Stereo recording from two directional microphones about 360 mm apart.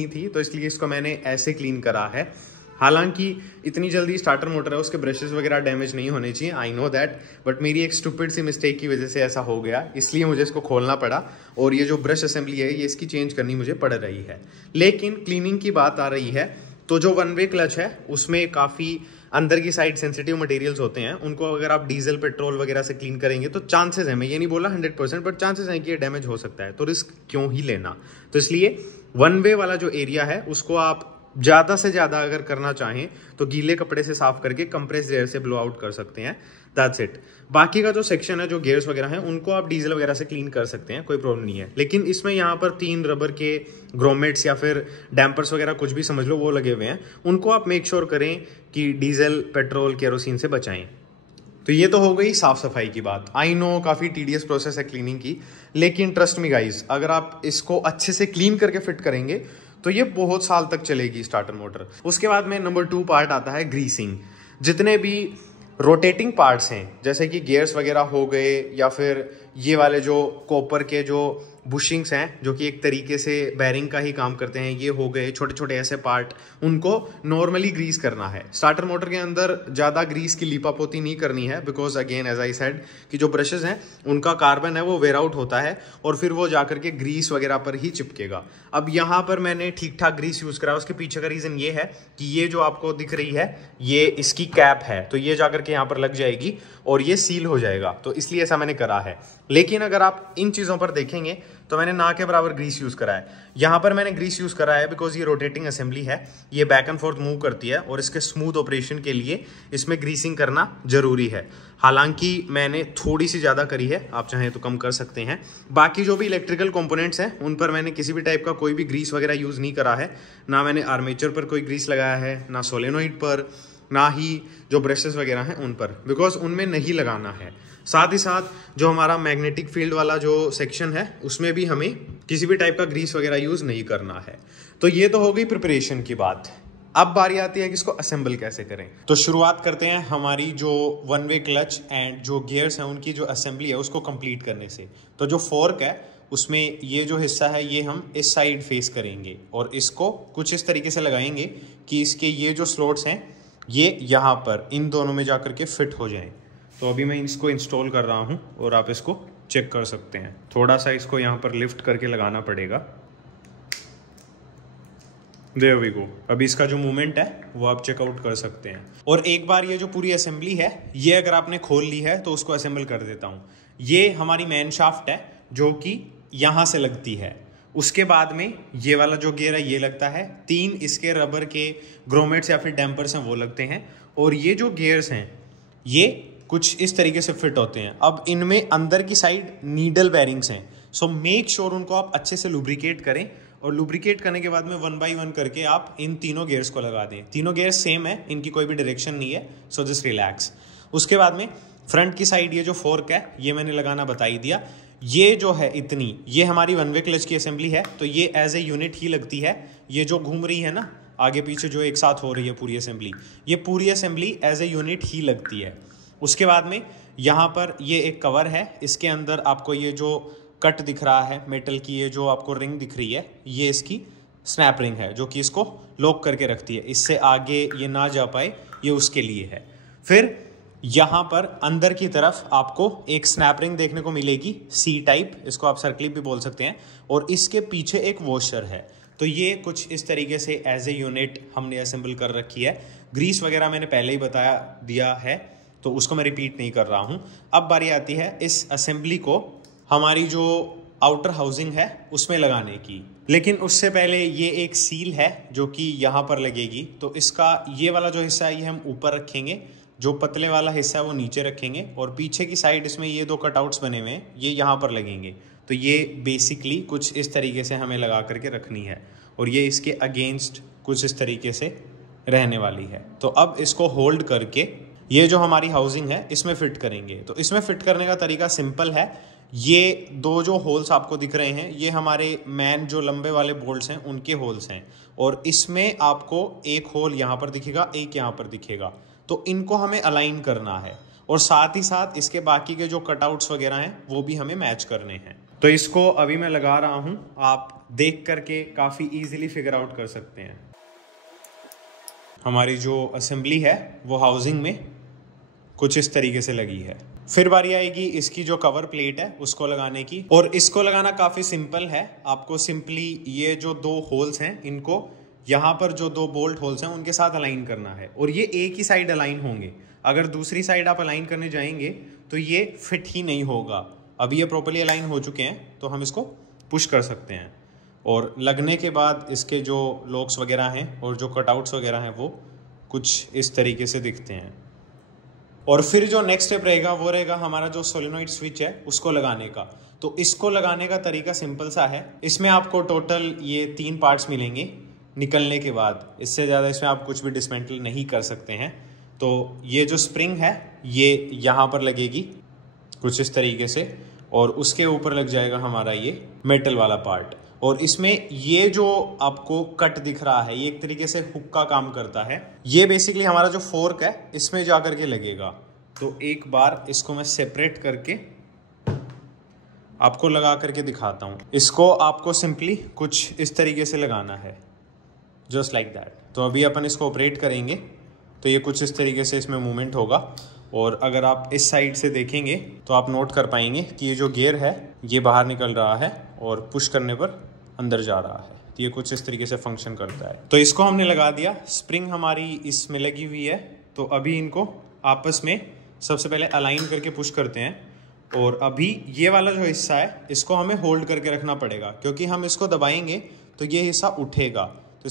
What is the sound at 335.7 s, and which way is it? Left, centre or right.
A man's voice, centre.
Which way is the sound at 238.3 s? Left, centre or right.
Centre.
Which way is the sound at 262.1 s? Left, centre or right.
Centre.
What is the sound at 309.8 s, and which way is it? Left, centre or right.
A man's voice, centre.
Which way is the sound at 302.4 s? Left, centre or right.
Centre.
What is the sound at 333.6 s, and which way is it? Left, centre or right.
Speech, centre.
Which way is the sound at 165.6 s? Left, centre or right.
Right.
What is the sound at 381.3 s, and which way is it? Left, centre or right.
Speech, centre.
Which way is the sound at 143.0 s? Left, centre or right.
Centre.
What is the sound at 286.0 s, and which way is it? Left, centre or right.
Speech, centre.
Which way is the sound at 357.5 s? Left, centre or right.
Centre.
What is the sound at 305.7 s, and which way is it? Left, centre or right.
Speech, centre.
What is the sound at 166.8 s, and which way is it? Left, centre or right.
A man's voice, right.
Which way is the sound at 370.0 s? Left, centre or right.
Right.